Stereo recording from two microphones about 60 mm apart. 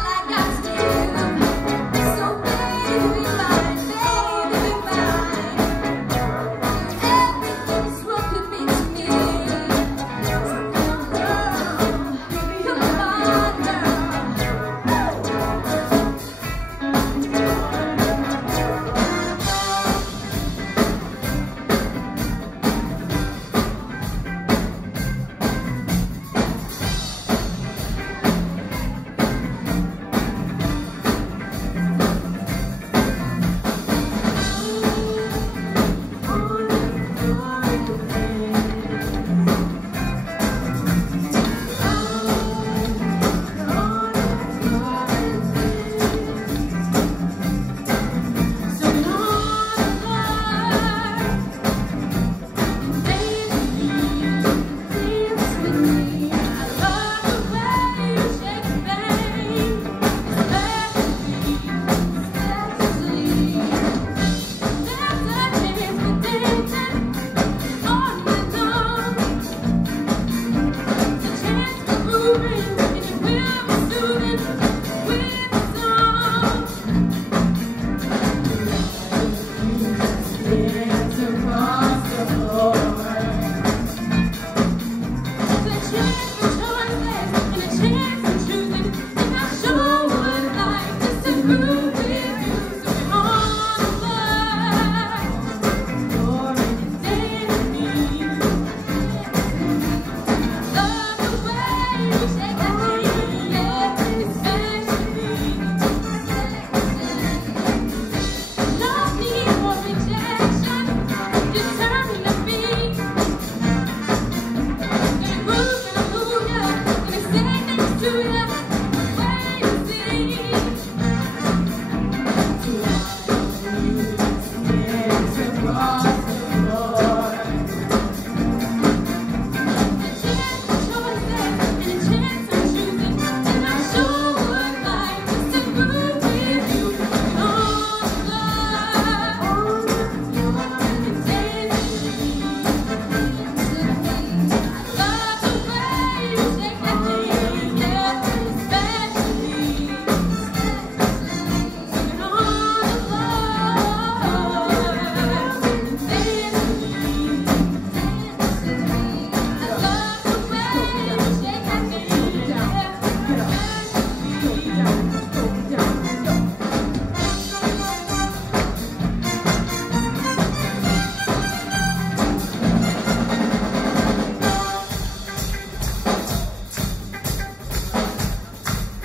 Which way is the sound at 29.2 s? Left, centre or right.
Left.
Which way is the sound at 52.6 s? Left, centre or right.
Centre.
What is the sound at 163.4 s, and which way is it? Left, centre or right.
Music, centre.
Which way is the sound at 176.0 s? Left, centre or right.
Centre.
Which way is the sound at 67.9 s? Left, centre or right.
Left.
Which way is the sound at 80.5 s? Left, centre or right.
Left.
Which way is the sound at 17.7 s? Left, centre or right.
Centre.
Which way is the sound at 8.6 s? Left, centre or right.
Centre.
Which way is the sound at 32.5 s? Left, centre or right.
Centre.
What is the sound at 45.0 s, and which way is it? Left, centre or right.
Music, centre.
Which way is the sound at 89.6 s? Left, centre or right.
Left.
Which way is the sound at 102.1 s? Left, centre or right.
Centre.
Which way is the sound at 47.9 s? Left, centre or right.
Centre.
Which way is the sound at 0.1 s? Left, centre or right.
Left.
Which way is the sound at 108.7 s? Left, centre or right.
Centre.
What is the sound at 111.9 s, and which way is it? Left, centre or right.
Music, centre.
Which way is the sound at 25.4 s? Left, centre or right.
Left.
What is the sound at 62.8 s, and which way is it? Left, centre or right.
Music, left.